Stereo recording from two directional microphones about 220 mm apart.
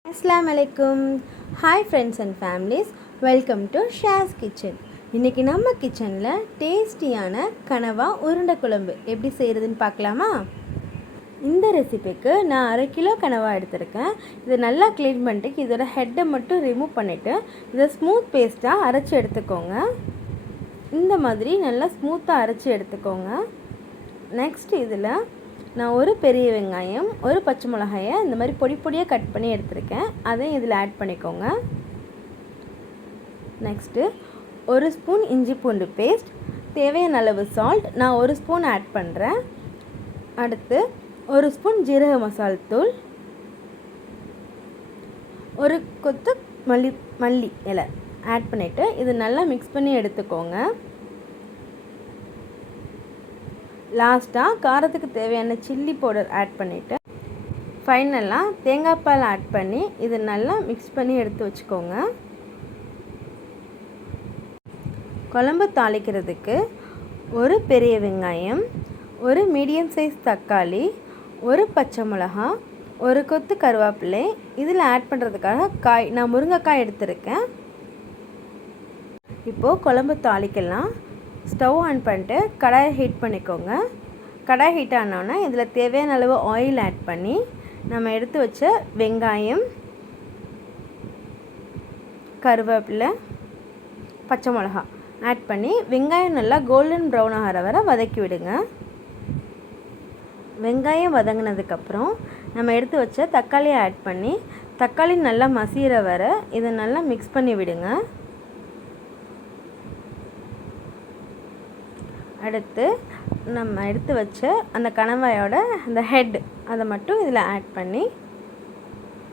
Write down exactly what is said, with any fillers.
Assalamualaikum. Hi friends and families, welcome to Shaz Kitchen. இன்னைக்கு நம்ம கிச்சன்ல டேஸ்டியான கனவா உருண்டை குழம்பு எப்படி செய்யறதுன்னு பார்க்கலாமா? இந்த ரெசிபிக்கு நான் அரை கிலோ கனவா எடுத்துர்க்கேன். இதை நல்லா க்ளீன் பண்ணிட்டு இதோட ஹெட்டை மட்டும் ரிமூவ் பண்ணிட்டு இதை ஸ்மூத் பேஸ்டா அரைச்சு எடுத்துக்கோங்க. இந்த மாதிரி நல்லா ஸ்மூத்தா அரைச்சு எடுத்துக்கோங்க. நெக்ஸ்ட் இதில் நான் ஒரு பெரிய வெங்காயம் ஒரு பச்சை மிளகாயை இந்த மாதிரி பொடி பொடியாக கட் பண்ணி எடுத்துருக்கேன். அதையும் இதில் ஆட் பண்ணிக்கோங்க. நெக்ஸ்ட்டு ஒரு ஸ்பூன் இஞ்சி பூண்டு பேஸ்ட், தேவையான அளவு சால்ட் நான் ஒரு ஸ்பூன் ஆட் பண்ணுறேன். அடுத்து ஒரு ஸ்பூன் ஜீரக மசால் தூள், ஒரு கொத்து மல்லி மல்லி இலை ஆட் பண்ணிவிட்டு இது நல்லா மிக்ஸ் பண்ணி எடுத்துக்கோங்க. லாஸ்ட்டாக காரத்துக்கு தேவையான சில்லி பவுடர் ஆட் பண்ணிவிட்டு ஃபைனலாக தேங்காய் பால் ஆட் பண்ணி இது நல்லா மிக்ஸ் பண்ணி எடுத்து வச்சுக்கோங்க. குழம்பு தாளிக்கிறதுக்கு ஒரு பெரிய வெங்காயம், ஒரு மீடியம் சைஸ் தக்காளி, ஒரு பச்சை மிளகா, ஒரு கொத்து கருவேப்பிலை இதில் ஆட் பண்ணுறதுக்காக காய் நான் முருங்கைக்காய் எடுத்துருக்கேன். இப்போது குழம்பு தாளிக்கலாம். ஸ்டவ் ஆன் பண்ணிட்டு கடாயை ஹீட் பண்ணிக்கோங்க. கடாய் ஹீட் ஆனோன்னா இதில் தேவையான அளவு ஆயில் ஆட் பண்ணி நம்ம எடுத்து வச்ச வெங்காயம், கருவேப்பிலை, பச்சை மிளகா ஆட் பண்ணி வெங்காயம் நல்லா கோல்டன் ப்ரௌன் ஆகிற வரை வதக்கி விடுங்க. வெங்காயம் வதங்கினதுக்கப்புறம் நம்ம எடுத்து வச்ச தக்காளியை ஆட் பண்ணி தக்காளி நல்லா மசிகிற வரை இதை நல்லா மிக்ஸ் பண்ணி விடுங்க. அடுத்து நம்ம எடுத்து வச்ச அந்த கணவாயோட அந்த ஹெட் அதை மட்டும் இதில் ஆட் பண்ணி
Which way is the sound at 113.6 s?
Centre (ahead or behind).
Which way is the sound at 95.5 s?
Centre (ahead or behind).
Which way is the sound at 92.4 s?
5° left (ahead or behind).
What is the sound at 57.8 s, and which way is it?
A woman's voice, 5° left (ahead or behind).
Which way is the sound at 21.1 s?
5° left (ahead or behind).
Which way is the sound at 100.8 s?
Centre (ahead or behind).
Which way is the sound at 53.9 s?
10° left (ahead or behind).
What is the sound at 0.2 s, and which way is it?
A woman's voice, 20° left (ahead or behind).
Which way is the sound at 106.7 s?
Centre (ahead or behind).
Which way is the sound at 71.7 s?
Centre (ahead or behind).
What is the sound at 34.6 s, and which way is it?
A woman's voice, 5° left (ahead or behind).